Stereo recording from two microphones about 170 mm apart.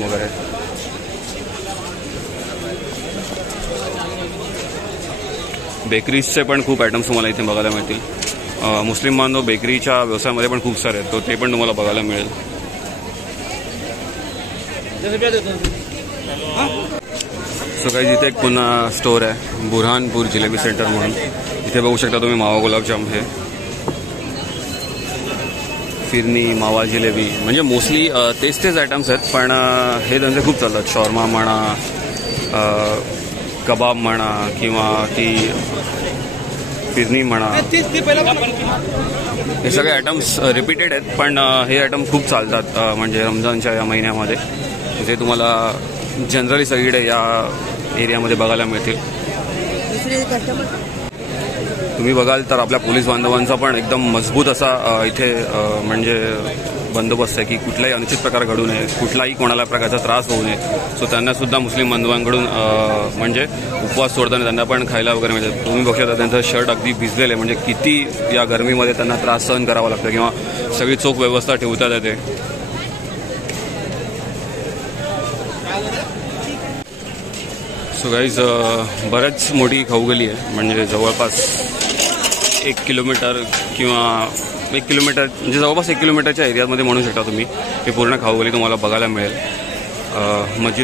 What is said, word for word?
वगैरह बेकरीजचे पण खूप आयटम्स तुम्हाला इथे बघायला मिळतील. मुस्लिम बांधव बेकरीच्या व्यवसायामध्ये पण खूप सारे आहेत, तो ते पण तुम्हाला बघायला मिळेल. सो काही इथे एक पुन्हा स्टोर आहे बुरहानपूर जिलेबी सेंटर म्हणून. इथे बघू शकता तुम्ही मावा गुलाबजाम हे फिरनी मावा जिलेबी म्हणजे मोस्टली तेच तेच आयटम्स आहेत, पण हे त्यांचे खूप चालतात. शॉर्मा म्हणा, कबाब म्हणा किंवा ती फिरनी म्हणा, हे सगळे आयटम्स रिपीटेड आहेत, पण हे आयटम खूप चालतात. म्हणजे रमजानच्या या महिन्यामध्ये जे तुम्हाला जनरली सगळीकडे या एरियामध्ये बघायला मिळतील. तुम्ही बघाल तर आपल्या पोलीस बांधवांचा पण एकदम मजबूत असा इथे म्हणजे बंदोबस्त आहे की कुठलाही अनुचित प्रकार घडू नये, कुठलाही कोणाला प्रकारचा त्रास होऊ नये. सो त्यांनासुद्धा मुस्लिम बांधवांकडून म्हणजे उपवास सोडताना त्यांना पण खायला वगैरे मिळते. तुम्ही बघू शकता त्यांचं शर्ट अगदी भिजलेलं आहे, म्हणजे किती या गरमीमध्ये त्यांना त्रास सहन करावा लागतो किंवा सगळी चोख व्यवस्था ठेवतात येते. सो गाईज बऱ्याच मोठी खाऊगली आहे, म्हणजे जवळपास एक किलोमीटर किंवा एक किलोमीटर म्हणजे जवळपास एक किलोमीटरच्या एरियामध्ये म्हणू शकता तुम्ही. हे पूर्ण खाऊगली तुम्हाला बघायला मिळेल. मस्जिद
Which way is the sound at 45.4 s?
25° left (ahead or behind).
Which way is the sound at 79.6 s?
20° left (ahead or behind).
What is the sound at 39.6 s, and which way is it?
Speech, 20° left (ahead or behind).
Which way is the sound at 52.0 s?
15° left (ahead or behind).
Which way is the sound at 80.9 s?
Centre (ahead or behind).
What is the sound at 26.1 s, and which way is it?
Speech, 15° left (ahead or behind).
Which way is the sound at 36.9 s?
15° left (ahead or behind).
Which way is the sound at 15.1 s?
65° right (ahead or behind).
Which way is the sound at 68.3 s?
10° left (ahead or behind).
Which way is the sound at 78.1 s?
5° left (ahead or behind).